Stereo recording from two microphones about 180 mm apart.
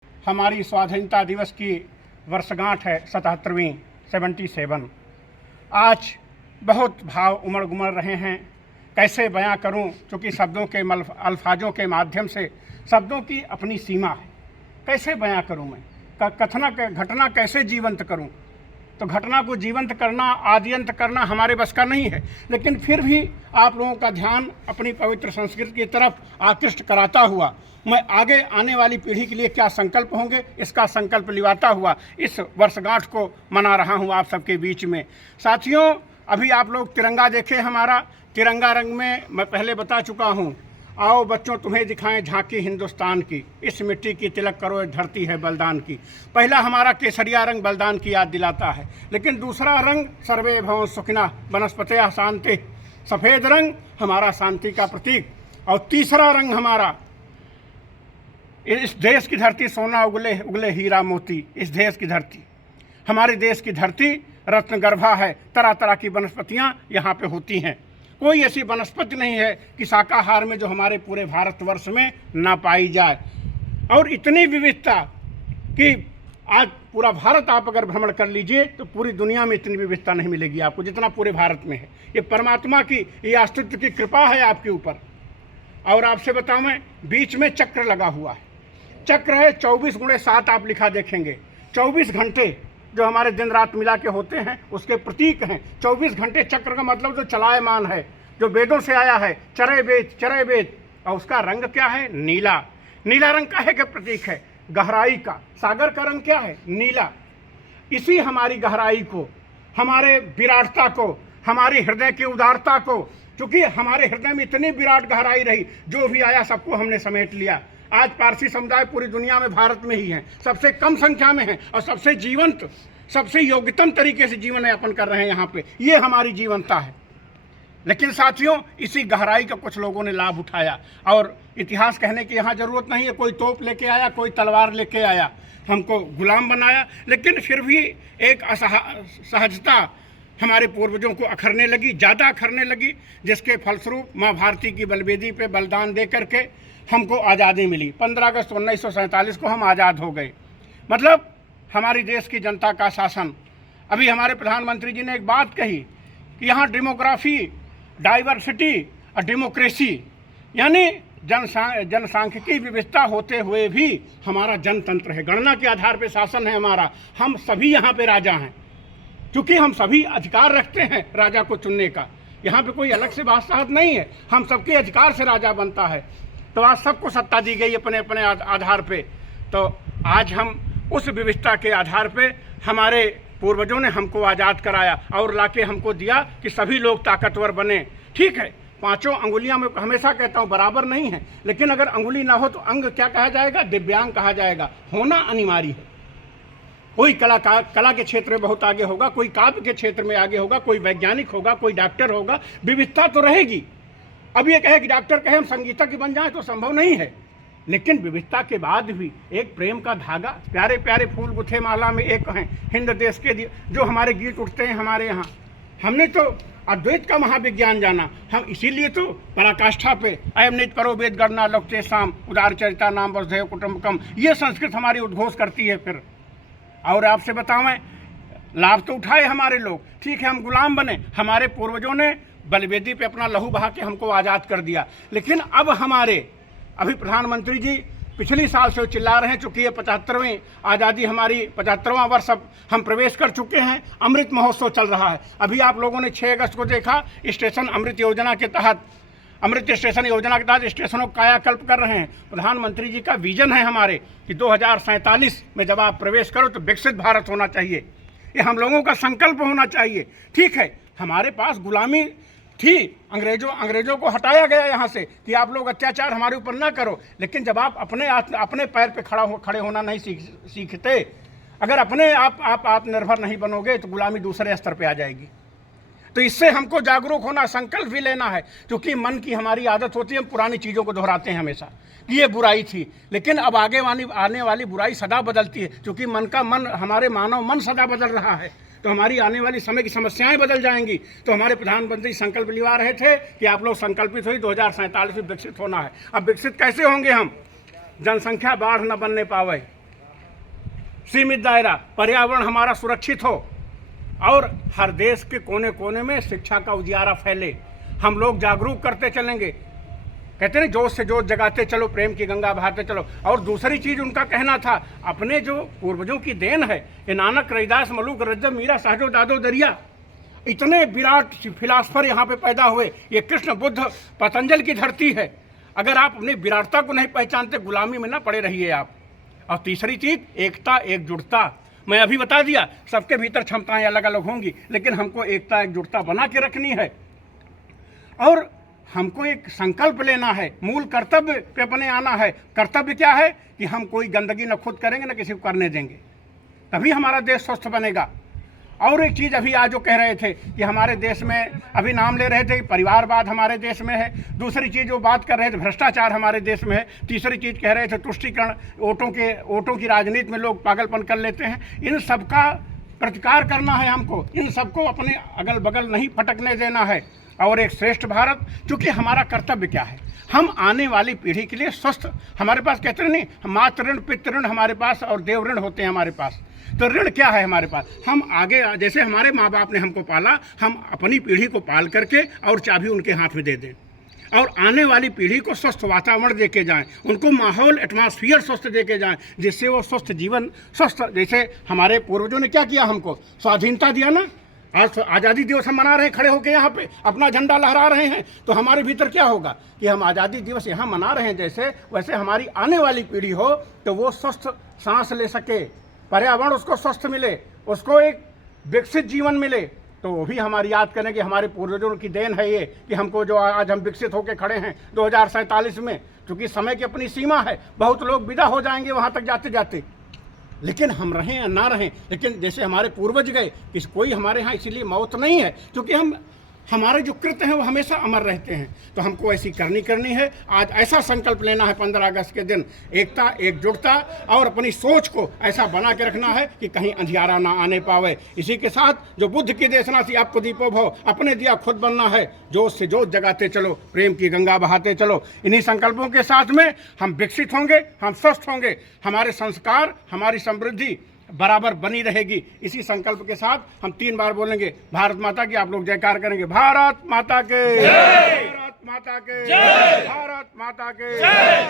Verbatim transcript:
हमारी स्वाधीनता दिवस की वर्षगांठ है सतहत्तरवीं सेवेंटी सेवन। आज बहुत भाव उमड़ उमड़ रहे हैं, कैसे बयां करूं, क्योंकि शब्दों के अल्फाजों के माध्यम से शब्दों की अपनी सीमा है। कैसे बयां करूं मैं, कथना घटना कैसे जीवंत करूं। तो घटना को जीवंत करना, आद्यंत करना हमारे बस का नहीं है, लेकिन फिर भी आप लोगों का ध्यान अपनी पवित्र संस्कृति की तरफ आकृष्ट कराता हुआ मैं आगे आने वाली पीढ़ी के लिए क्या संकल्प होंगे, इसका संकल्प लिवाता हुआ इस वर्षगांठ को मना रहा हूं आप सबके बीच में। साथियों, अभी आप लोग तिरंगा देखे, हमारा तिरंगा रंग में मैं पहले बता चुका हूं। आओ बच्चों तुम्हें दिखाएं झांकी हिंदुस्तान की, इस मिट्टी की तिलक करो धरती है बलिदान की। पहला हमारा केसरिया रंग बलिदान की याद दिलाता है, लेकिन दूसरा रंग सर्वे भवन्तु सुखिनः वनस्पतयः शांति, सफ़ेद रंग हमारा शांति का प्रतीक। और तीसरा रंग हमारा, इस देश की धरती सोना उगले उगले हीरा मोती, इस देश की धरती, हमारे देश की धरती रत्नगर्भा है, तरह तरह की वनस्पतियाँ यहाँ पे होती हैं। कोई ऐसी वनस्पति नहीं है कि शाकाहार में जो हमारे पूरे भारतवर्ष में ना पाई जाए। और इतनी विविधता कि आज पूरा भारत आप अगर भ्रमण कर लीजिए तो पूरी दुनिया में इतनी विविधता नहीं मिलेगी आपको जितना पूरे भारत में है। ये परमात्मा की, ये अस्तित्व की कृपा है आपके ऊपर। और आपसे बताऊं मैं, बीच में चक्र लगा हुआ है, चक्र है चौबीस गुणे सात आप लिखा देखेंगे। चौबीस घंटे जो हमारे दिन रात मिला के होते हैं उसके प्रतीक हैं। चौबीस घंटे चक्र का मतलब जो चलायमान है, जो वेदों से आया है, चरे वेद चरे वेद। और उसका रंग क्या है? नीला। नीला रंग काहे का प्रतीक है? गहराई का। सागर का रंग क्या है? नीला। इसी हमारी गहराई को, हमारे विराटता को, हमारी हृदय की उदारता को, क्योंकि हमारे हृदय में इतनी विराट गहराई रही, जो भी आया सबको हमने समेट लिया। आज पारसी समुदाय पूरी दुनिया में भारत में ही है, सबसे कम संख्या में है और सबसे जीवंत, सबसे योग्यतम तरीके से जीवन यापन कर रहे हैं यहाँ पे। ये हमारी जीवंतता है। लेकिन साथियों, इसी गहराई का कुछ लोगों ने लाभ उठाया। और इतिहास कहने की यहाँ ज़रूरत नहीं है, कोई तोप लेके आया, कोई तलवार लेके आया, हमको गुलाम बनाया। लेकिन फिर भी एक असहजता हमारे पूर्वजों को अखरने लगी, ज़्यादा अखरने लगी, जिसके फलस्वरूप माँ भारती की बलवेदी पे बलिदान दे करके हमको आज़ादी मिली। पंद्रह अगस्त उन्नीस सौ सैंतालीस को हम आज़ाद हो गए। मतलब हमारी देश की जनता का शासन। अभी हमारे प्रधानमंत्री जी ने एक बात कही कि यहाँ डेमोग्राफी, डाइवर्सिटी और डेमोक्रेसी, यानी जनसां जनसांख्यिकी विविधता होते हुए भी हमारा जनतंत्र है, गणना के आधार पर शासन है हमारा। हम सभी यहाँ पे राजा हैं, क्योंकि हम सभी अधिकार रखते हैं राजा को चुनने का। यहाँ पे कोई अलग से बादशाहत नहीं है, हम सबके अधिकार से राजा बनता है। तो आज सबको सत्ता दी गई अपने अपने आधार पे। तो आज हम उस विविधता के आधार पे, हमारे पूर्वजों ने हमको आज़ाद कराया और लाके हमको दिया कि सभी लोग ताकतवर बने। ठीक है, पांचों अंगुलियां मैं हमेशा कहता हूं बराबर नहीं है, लेकिन अगर अंगुली ना हो तो अंग क्या कहा जाएगा? दिव्यांग कहा जाएगा। होना अनिवार्य है। कोई कलाकार कला के क्षेत्र में बहुत आगे होगा, कोई काव्य के क्षेत्र में आगे होगा, कोई वैज्ञानिक होगा, कोई डॉक्टर होगा, विविधता तो रहेगी। अब ये कहे कि डॉक्टर कहे हम संगीतज्ञ बन जाएं तो संभव नहीं है। लेकिन विविधता के बाद भी एक प्रेम का धागा, प्यारे प्यारे फूल गुथे माला में एक हैं, हिंद देश के जो हमारे गीत उठते हैं हमारे यहाँ। हमने तो अद्वैत का महाविज्ञान जाना, हम इसीलिए तो पराकाष्ठा पे अयम नित परो वेद गणना लोकते शाम उदार चरिता नाम वसुधैव कुटुंबकम, ये संस्कृत हमारी उद्घोष करती है। फिर और आपसे बतावें, लाभ तो उठाए हमारे लोग, ठीक है, हम गुलाम बने, हमारे पूर्वजों ने बलवेदी पे अपना लहू बहा के हमको आज़ाद कर दिया। लेकिन अब हमारे अभी प्रधानमंत्री जी पिछली साल से चिल्ला रहे हैं, चूँकि ये पचहत्तरवीं आज़ादी हमारी पचहत्तरवां वर्ष अब हम प्रवेश कर चुके हैं, अमृत महोत्सव चल रहा है। अभी आप लोगों ने छः अगस्त को देखा, स्टेशन अमृत योजना के तहत अमृत स्टेशन योजना के तहत स्टेशनों का कायाकल्प कर रहे हैं। प्रधानमंत्री जी का विजन है हमारे कि दो हज़ार सैंतालीस में जब आप प्रवेश करो तो विकसित भारत होना चाहिए। ये हम लोगों का संकल्प होना चाहिए। ठीक है, हमारे पास गुलामी थी, अंग्रेजों अंग्रेजों को हटाया गया यहाँ से कि आप लोग अत्याचार हमारे ऊपर ना करो, लेकिन जब आप अपने अपने पैर पे खड़ा हो खड़े होना नहीं सीख सीखते, अगर अपने आप आप आत्मनिर्भर नहीं बनोगे तो गुलामी दूसरे स्तर पे आ जाएगी। तो इससे हमको जागरूक होना, संकल्प भी लेना है, क्योंकि मन की हमारी आदत होती है, हम पुरानी चीज़ों को दोहराते हैं हमेशा कि ये बुराई थी, लेकिन अब आगे वाली आने वाली बुराई सदा बदलती है, क्योंकि मन का मन हमारे मानव मन सदा बदल रहा है। तो हमारी आने वाली समय की समस्याएं बदल जाएंगी। तो हमारे प्रधानमंत्री संकल्प लिवा रहे थे कि आप लोग संकल्पित हुई दो हज़ार सैंतालीस में विकसित होना है। अब विकसित कैसे होंगे हम? जनसंख्या बाढ़ न बनने पावे, सीमित दायरा, पर्यावरण हमारा सुरक्षित हो और हर देश के कोने कोने में शिक्षा का उजियारा फैले। हम लोग जागरूक करते चलेंगे। कहते हैं जोश से जोश जगाते चलो, प्रेम की गंगा बहाते चलो। और दूसरी चीज़ उनका कहना था, अपने जो पूर्वजों की देन है, ये नानक, रविदास, मलूक, रज्जब, मीरा, सहजो, दादो, दरिया, इतने विराट फिलासफर यहाँ पे पैदा हुए। ये कृष्ण, बुद्ध, पतंजल की धरती है। अगर आप अपनी विराटता को नहीं पहचानते, गुलामी में ना पड़े रहिए आप। और तीसरी चीज़ एकता, एकजुटता। मैं अभी बता दिया, सबके भीतर क्षमताएं अलग अलग होंगी, लेकिन हमको एकता, एकजुटता बना के रखनी है और हमको एक संकल्प लेना है, मूल कर्तव्य पे अपने आना है। कर्तव्य क्या है कि हम कोई गंदगी न खुद करेंगे न किसी को करने देंगे, तभी हमारा देश स्वस्थ बनेगा। और एक चीज़ अभी आज जो कह रहे थे कि हमारे देश में, अभी नाम ले रहे थे कि परिवारवाद हमारे देश में है। दूसरी चीज़ जो बात कर रहे थे, भ्रष्टाचार हमारे देश में है। तीसरी चीज़ कह रहे थे तुष्टीकरण, वोटों के वोटों की राजनीति में लोग पागलपन कर लेते हैं। इन सब का प्रतिकार करना है हमको, इन सबको अपने अगल बगल नहीं फटकने देना है। और एक श्रेष्ठ भारत, क्योंकि हमारा कर्तव्य क्या है, हम आने वाली पीढ़ी के लिए स्वस्थ, हमारे पास कहते नहीं, मातृ ऋण, पितृ ऋण हमारे पास और देव ऋण होते हैं हमारे पास। तो ऋण क्या है हमारे पास? हम आगे, जैसे हमारे माँ बाप ने हमको पाला, हम अपनी पीढ़ी को पाल करके और चाबी उनके हाथ में दे दें और आने वाली पीढ़ी को स्वस्थ वातावरण दे के जाएँ, उनको माहौल, एटमॉस्फियर स्वस्थ दे के जाएँ, जिससे वो स्वस्थ जीवन, स्वस्थ, जैसे हमारे पूर्वजों ने क्या किया, हमको स्वाधीनता दिया ना। आज आज़ादी दिवस हम मना रहे हैं, खड़े होकर यहाँ पे अपना झंडा लहरा रहे हैं। तो हमारे भीतर क्या होगा कि हम आज़ादी दिवस यहाँ मना रहे हैं, जैसे वैसे हमारी आने वाली पीढ़ी हो तो वो स्वस्थ सांस ले सके, पर्यावरण उसको स्वस्थ मिले, उसको एक विकसित जीवन मिले। तो वो भी हमारी याद करें कि हमारे पूर्वजों की देन है ये कि हमको जो आज हम विकसित होकर खड़े हैं दो हज़ार सैंतालीस में, क्योंकि समय की अपनी सीमा है, बहुत लोग विदा हो जाएंगे वहाँ तक जाते जाते, लेकिन हम रहें या ना रहें, लेकिन जैसे हमारे पूर्वज गए, किस कोई हमारे यहाँ इसीलिए मौत नहीं है, क्योंकि हम हमारे जो कृत्य हैं वो हमेशा अमर रहते हैं। तो हमको ऐसी करनी करनी है। आज ऐसा संकल्प लेना है पंद्रह अगस्त के दिन, एकता, एकजुटता और अपनी सोच को ऐसा बना के रखना है कि कहीं अंधियारा ना आने पावे। इसी के साथ जो बुद्ध की देशना थी, आपको दीपो भव, अपने दिया खुद बनना है, जोश से जोश जगाते चलो, प्रेम की गंगा बहाते चलो। इन्हीं संकल्पों के साथ में हम विकसित होंगे, हम स्वस्थ होंगे, हमारे संस्कार, हमारी समृद्धि बराबर बनी रहेगी। इसी संकल्प के साथ हम तीन बार बोलेंगे भारत माता की, आप लोग जयकार करेंगे, भारत माता के जय, भारत माता के जय, भारत माता के जय।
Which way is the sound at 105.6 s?
15° right (ahead or behind).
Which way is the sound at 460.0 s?
15° right (ahead or behind).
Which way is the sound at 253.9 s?
5° right (ahead or behind).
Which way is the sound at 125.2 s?
35° right (ahead or behind).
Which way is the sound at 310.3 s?
Centre (ahead or behind).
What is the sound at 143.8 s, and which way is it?
Speech, 75° left (ahead or behind).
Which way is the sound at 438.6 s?
35° right (ahead or behind).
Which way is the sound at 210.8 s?
20° left (ahead or behind).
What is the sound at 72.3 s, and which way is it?
A man's voice, 10° left (ahead or behind).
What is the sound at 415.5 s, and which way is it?
A man's voice, 5° right (ahead or behind).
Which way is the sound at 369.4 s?
10° right (ahead or behind).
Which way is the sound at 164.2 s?
35° right (ahead or behind).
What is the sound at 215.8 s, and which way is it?
A man's voice, 25° right (ahead or behind).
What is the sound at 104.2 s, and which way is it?
A man's voice, centre (ahead or behind).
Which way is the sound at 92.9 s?
5° right (ahead or behind).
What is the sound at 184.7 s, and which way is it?
A man's voice, centre (ahead or behind).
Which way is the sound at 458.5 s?
50° right (ahead or behind).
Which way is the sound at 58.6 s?
5° left (ahead or behind).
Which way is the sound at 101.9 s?
20° left (ahead or behind).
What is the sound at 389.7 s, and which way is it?
Speech, 55° left (ahead or behind).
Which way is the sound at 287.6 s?
35° left (ahead or behind).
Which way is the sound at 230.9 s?
5° left (ahead or behind).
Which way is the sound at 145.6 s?
90° left.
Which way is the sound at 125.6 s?
20° right (ahead or behind).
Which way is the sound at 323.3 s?
5° right (ahead or behind).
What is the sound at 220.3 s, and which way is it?
A man's voice, 5° right (ahead or behind).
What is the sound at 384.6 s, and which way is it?
A man's voice, 65° left (ahead or behind).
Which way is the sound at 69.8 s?
20° left (ahead or behind).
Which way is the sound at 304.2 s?
15° right (ahead or behind).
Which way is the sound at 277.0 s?
5° right (ahead or behind).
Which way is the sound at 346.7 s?
5° left (ahead or behind).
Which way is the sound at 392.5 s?
20° right (ahead or behind).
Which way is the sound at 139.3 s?
90° left.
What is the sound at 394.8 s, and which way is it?
A man's voice, 65° right (ahead or behind).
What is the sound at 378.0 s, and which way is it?
A man's voice, 55° left (ahead or behind).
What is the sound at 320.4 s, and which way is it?
A man's voice, 15° right (ahead or behind).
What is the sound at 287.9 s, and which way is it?
Speech, 60° left (ahead or behind).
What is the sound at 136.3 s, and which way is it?
A man's voice, 90° left.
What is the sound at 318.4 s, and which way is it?
Speech, 30° right (ahead or behind).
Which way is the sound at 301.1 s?
15° right (ahead or behind).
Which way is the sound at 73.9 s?
40° right (ahead or behind).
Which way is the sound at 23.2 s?
25° right (ahead or behind).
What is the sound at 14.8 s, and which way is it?
A man's voice, 5° left (ahead or behind).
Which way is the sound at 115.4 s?
25° right (ahead or behind).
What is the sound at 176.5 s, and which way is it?
A man's voice, 15° right (ahead or behind).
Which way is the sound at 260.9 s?
30° left (ahead or behind).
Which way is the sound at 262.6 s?
20° left (ahead or behind).